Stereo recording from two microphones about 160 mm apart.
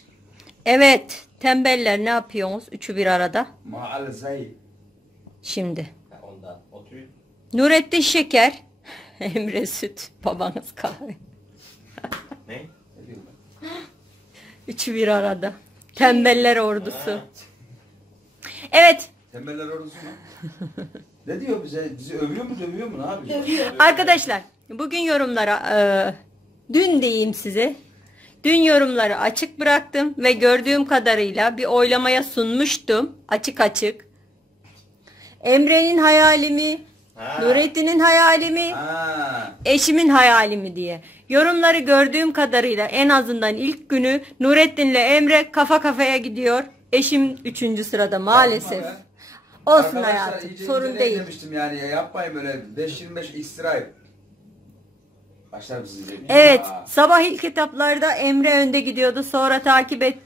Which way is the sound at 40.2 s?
10° right (ahead or behind).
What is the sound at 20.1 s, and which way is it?
Chuckle, 20° right (ahead or behind).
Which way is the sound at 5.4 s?
5° right (ahead or behind).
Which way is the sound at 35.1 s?
20° right (ahead or behind).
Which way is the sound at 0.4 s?
5° right (ahead or behind).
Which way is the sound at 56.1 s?
15° right (ahead or behind).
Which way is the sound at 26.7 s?
25° left (ahead or behind).